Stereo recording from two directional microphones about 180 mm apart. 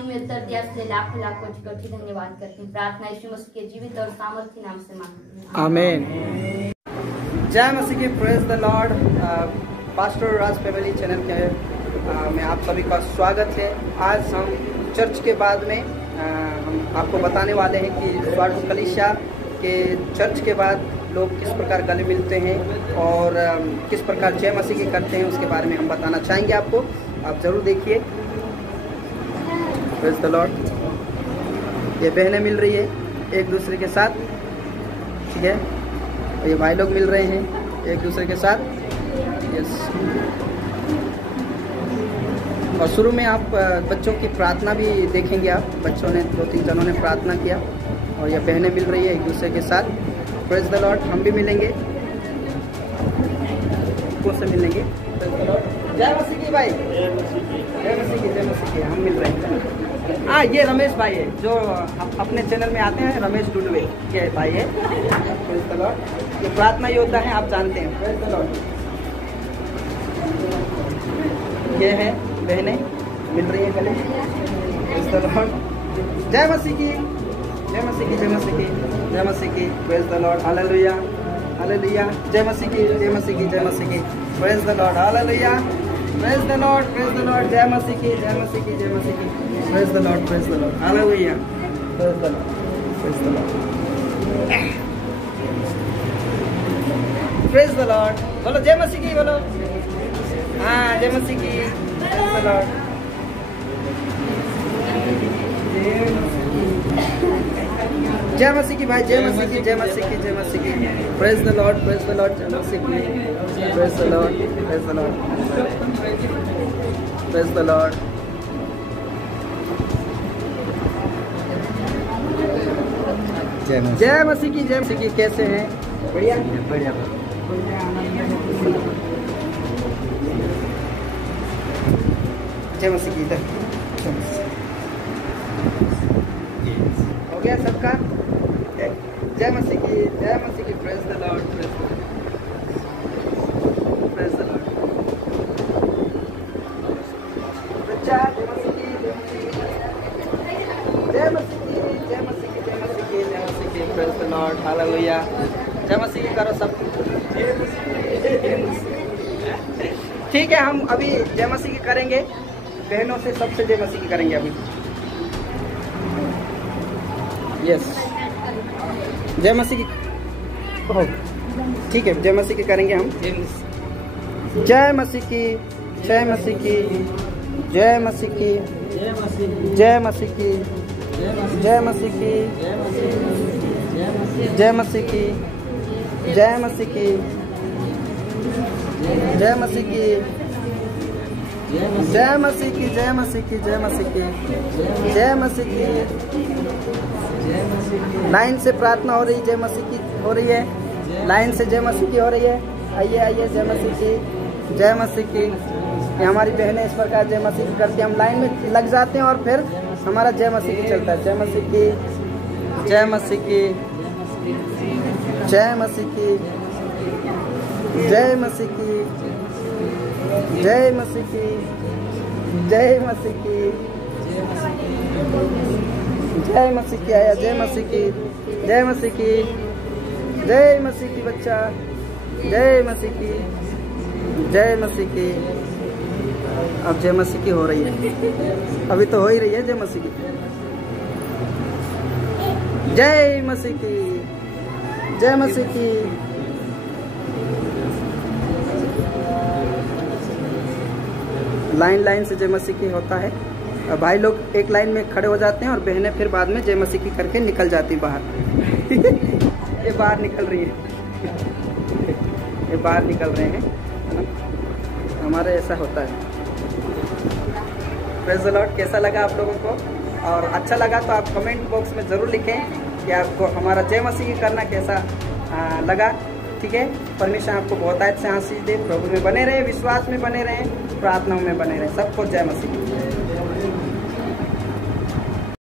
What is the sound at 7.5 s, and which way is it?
Speech, 15° right (ahead or behind).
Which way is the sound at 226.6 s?
20° right (ahead or behind).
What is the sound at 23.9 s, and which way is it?
Speech, 20° right (ahead or behind).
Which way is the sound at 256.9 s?
15° right (ahead or behind).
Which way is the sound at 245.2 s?
20° left (ahead or behind).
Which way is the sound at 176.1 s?
15° left (ahead or behind).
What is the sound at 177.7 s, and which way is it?
Speech, 10° left (ahead or behind).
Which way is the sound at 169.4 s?
20° right (ahead or behind).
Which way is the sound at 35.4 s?
15° right (ahead or behind).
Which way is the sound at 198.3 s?
20° right (ahead or behind).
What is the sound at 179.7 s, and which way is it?
Speech, 5° right (ahead or behind).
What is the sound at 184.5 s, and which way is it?
Speech, 5° left (ahead or behind).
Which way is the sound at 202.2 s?
25° right (ahead or behind).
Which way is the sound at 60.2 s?
5° right (ahead or behind).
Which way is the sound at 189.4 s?
20° right (ahead or behind).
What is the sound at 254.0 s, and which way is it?
Speech, 10° left (ahead or behind).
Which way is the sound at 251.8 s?
15° left (ahead or behind).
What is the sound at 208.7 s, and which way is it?
A woman's voice, 20° right (ahead or behind).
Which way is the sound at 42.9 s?
20° right (ahead or behind).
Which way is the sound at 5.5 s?
10° right (ahead or behind).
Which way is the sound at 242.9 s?
10° left (ahead or behind).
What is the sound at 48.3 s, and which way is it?
Speech, 20° right (ahead or behind).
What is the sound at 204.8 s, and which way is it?
Speech, 15° right (ahead or behind).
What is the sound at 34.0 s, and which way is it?
Speech, 15° right (ahead or behind).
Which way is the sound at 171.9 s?
20° right (ahead or behind).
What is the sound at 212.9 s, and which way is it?
Speech, centre (ahead or behind).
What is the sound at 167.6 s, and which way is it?
Speech, 35° right (ahead or behind).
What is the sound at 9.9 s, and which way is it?
Speech, 20° right (ahead or behind).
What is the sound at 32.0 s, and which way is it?
Speech, 15° right (ahead or behind).